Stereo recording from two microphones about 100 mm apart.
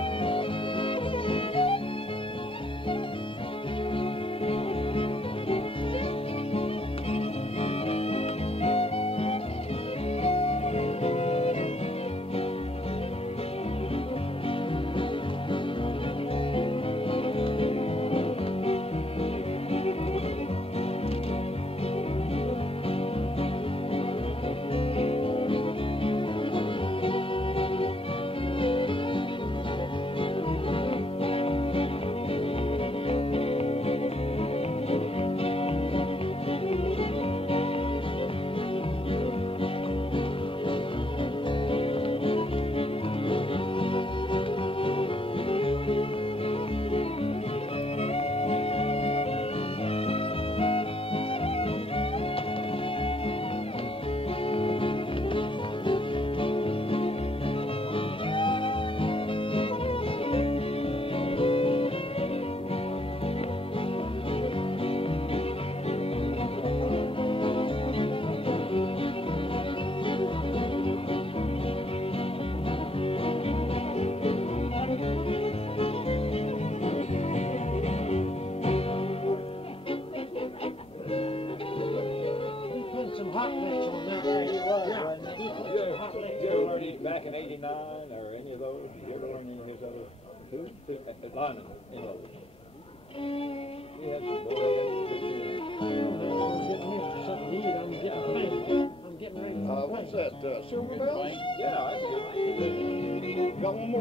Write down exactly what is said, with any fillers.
Back in eighty-nine or any of those, did you ever learn any of his other two? Lyman, any of those? He had some I'm getting ready. Uh, what's that? Uh, Silver Bells? Yeah, I do. Got one more.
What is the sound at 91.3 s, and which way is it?
Speech, 80° left.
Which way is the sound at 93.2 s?
70° left (ahead or behind).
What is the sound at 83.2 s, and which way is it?
Speech, 60° left (ahead or behind).